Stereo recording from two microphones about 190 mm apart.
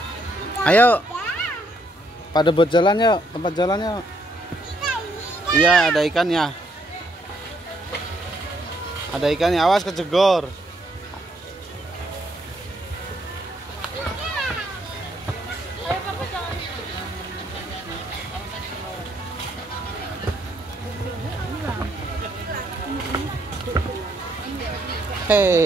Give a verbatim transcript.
Ayo. Pada buat jalan yuk, tempat jalannya. Iya, ada ikannya. Ada ikannya, awas kejegor. Hei.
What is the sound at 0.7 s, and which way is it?
Speech, 10° left (ahead or behind).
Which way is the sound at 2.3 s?
25° left (ahead or behind).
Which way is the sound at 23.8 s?
20° right (ahead or behind).